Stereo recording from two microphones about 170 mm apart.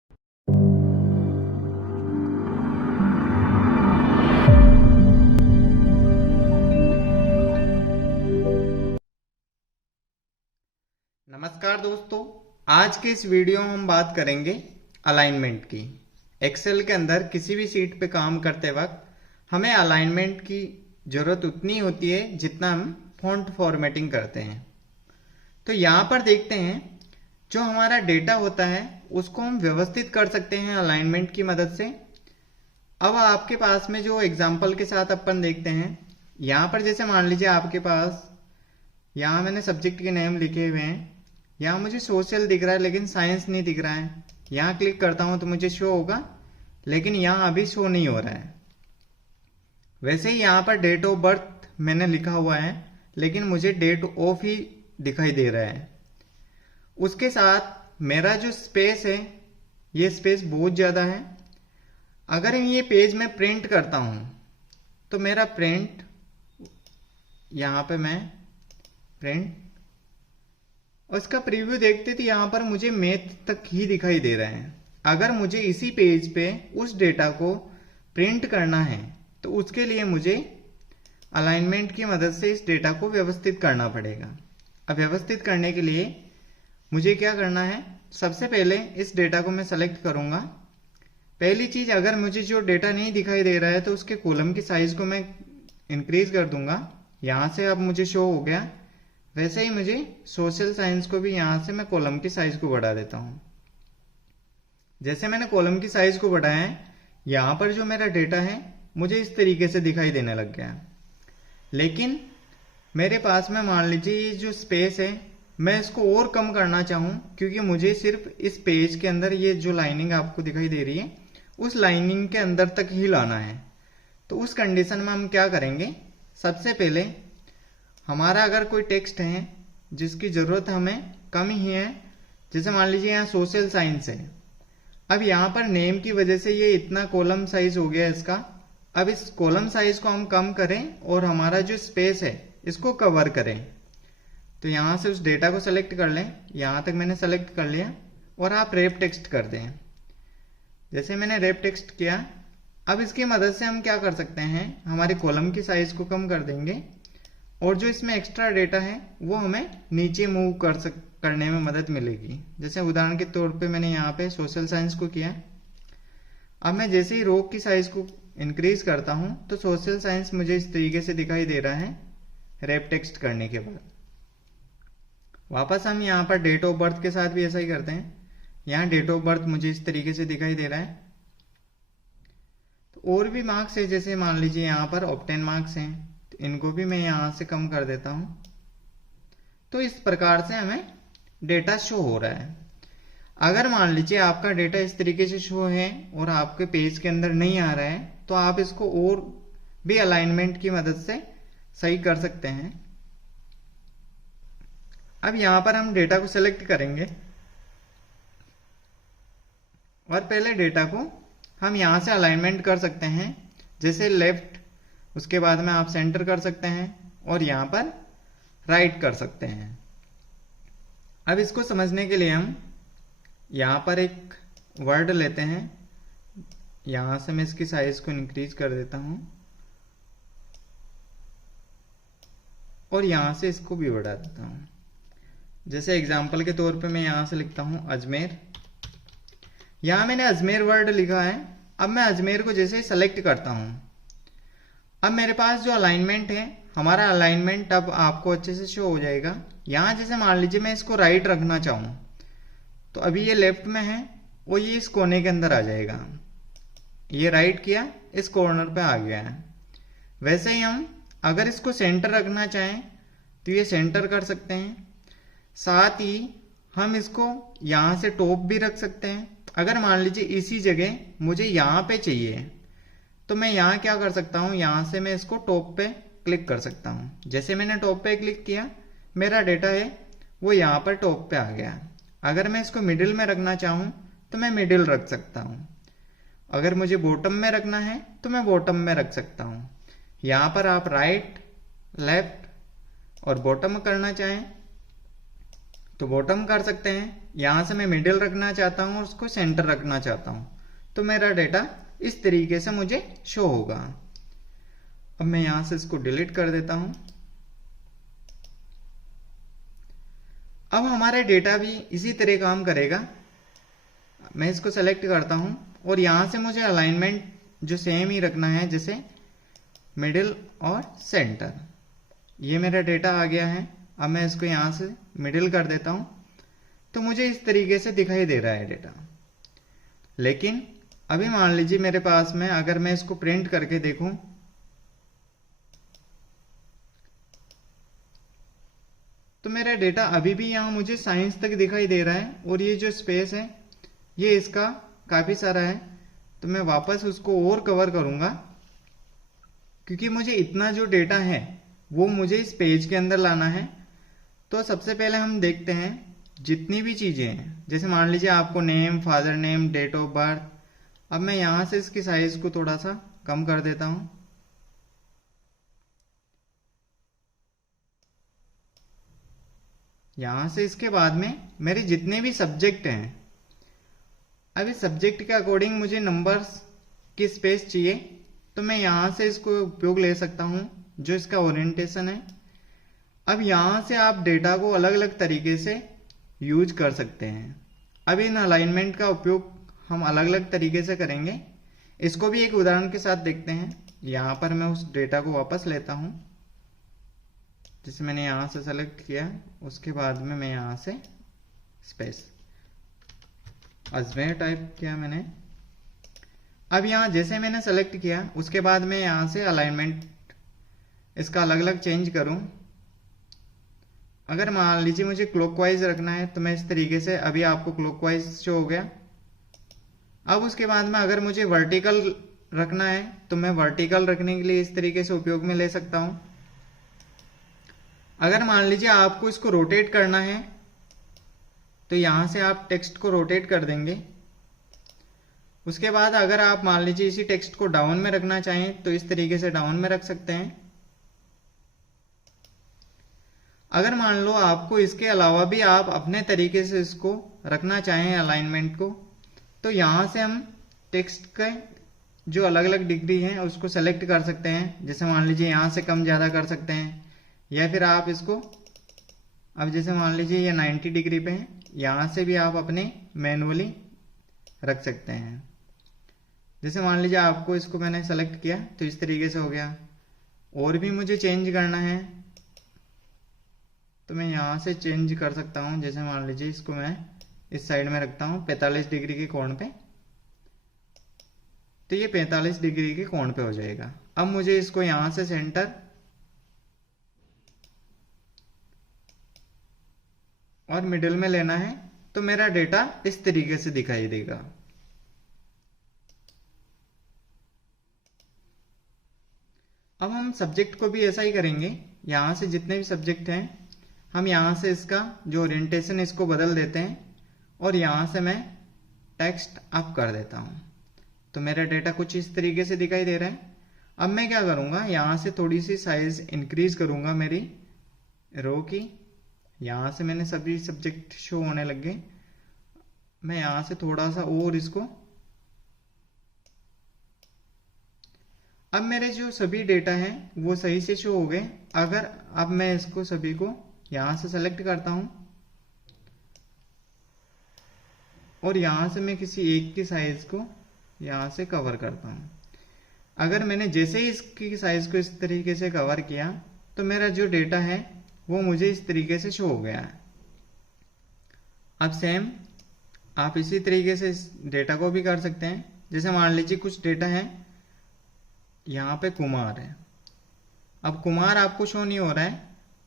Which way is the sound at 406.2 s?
75° left (ahead or behind).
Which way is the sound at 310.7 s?
70° left (ahead or behind).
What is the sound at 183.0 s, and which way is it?
Speech, 70° left (ahead or behind).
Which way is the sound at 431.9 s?
75° left (ahead or behind).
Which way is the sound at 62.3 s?
70° left (ahead or behind).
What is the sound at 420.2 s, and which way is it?
Speech, 70° left (ahead or behind).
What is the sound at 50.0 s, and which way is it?
A man's voice, 70° left (ahead or behind).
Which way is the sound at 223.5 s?
70° left (ahead or behind).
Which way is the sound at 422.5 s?
70° left (ahead or behind).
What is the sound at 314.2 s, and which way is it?
Speech, 70° left (ahead or behind).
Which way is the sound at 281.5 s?
70° left (ahead or behind).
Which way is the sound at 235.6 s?
85° left.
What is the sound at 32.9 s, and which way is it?
Speech, 70° left (ahead or behind).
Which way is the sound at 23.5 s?
70° left (ahead or behind).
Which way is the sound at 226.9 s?
70° left (ahead or behind).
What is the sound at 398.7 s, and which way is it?
Speech, 70° left (ahead or behind).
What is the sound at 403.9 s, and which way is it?
Speech, 75° left (ahead or behind).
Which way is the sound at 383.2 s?
70° left (ahead or behind).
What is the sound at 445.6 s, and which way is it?
A man's voice, 70° left (ahead or behind).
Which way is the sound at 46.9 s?
70° left (ahead or behind).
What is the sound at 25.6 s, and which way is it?
Speech, 75° left (ahead or behind).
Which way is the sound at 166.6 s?
70° left (ahead or behind).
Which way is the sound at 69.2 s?
70° left (ahead or behind).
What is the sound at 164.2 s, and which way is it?
Speech, 70° left (ahead or behind).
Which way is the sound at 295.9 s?
70° left (ahead or behind).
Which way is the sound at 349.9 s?
65° left (ahead or behind).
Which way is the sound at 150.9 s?
75° left (ahead or behind).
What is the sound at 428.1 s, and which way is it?
Speech, 70° left (ahead or behind).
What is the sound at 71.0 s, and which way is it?
Speech, 70° left (ahead or behind).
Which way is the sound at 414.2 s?
70° left (ahead or behind).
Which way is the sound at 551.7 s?
75° left (ahead or behind).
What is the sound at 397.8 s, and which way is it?
A man's voice, 70° left (ahead or behind).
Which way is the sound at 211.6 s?
65° left (ahead or behind).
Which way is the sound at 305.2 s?
70° left (ahead or behind).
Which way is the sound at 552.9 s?
75° left (ahead or behind).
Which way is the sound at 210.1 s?
70° left (ahead or behind).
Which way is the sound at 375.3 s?
65° left (ahead or behind).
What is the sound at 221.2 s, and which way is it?
Speech, 75° left (ahead or behind).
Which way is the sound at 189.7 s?
70° left (ahead or behind).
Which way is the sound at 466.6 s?
70° left (ahead or behind).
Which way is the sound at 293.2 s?
70° left (ahead or behind).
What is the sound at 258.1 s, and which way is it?
A man's voice, 70° left (ahead or behind).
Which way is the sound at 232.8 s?
70° left (ahead or behind).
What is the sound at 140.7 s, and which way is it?
Speech, 70° left (ahead or behind).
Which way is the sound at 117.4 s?
70° left (ahead or behind).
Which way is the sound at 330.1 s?
70° left (ahead or behind).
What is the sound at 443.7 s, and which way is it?
Speech, 70° left (ahead or behind).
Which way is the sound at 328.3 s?
70° left (ahead or behind).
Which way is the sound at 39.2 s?
70° left (ahead or behind).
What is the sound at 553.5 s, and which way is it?
A man's voice, 75° left (ahead or behind).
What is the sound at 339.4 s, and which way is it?
Speech, 70° left (ahead or behind).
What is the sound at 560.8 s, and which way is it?
A man's voice, 70° left (ahead or behind).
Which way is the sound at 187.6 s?
75° left (ahead or behind).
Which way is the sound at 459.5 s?
70° left (ahead or behind).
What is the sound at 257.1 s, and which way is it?
Speech, 75° left (ahead or behind).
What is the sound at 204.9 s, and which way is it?
Speech, 80° left.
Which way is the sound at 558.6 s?
75° left (ahead or behind).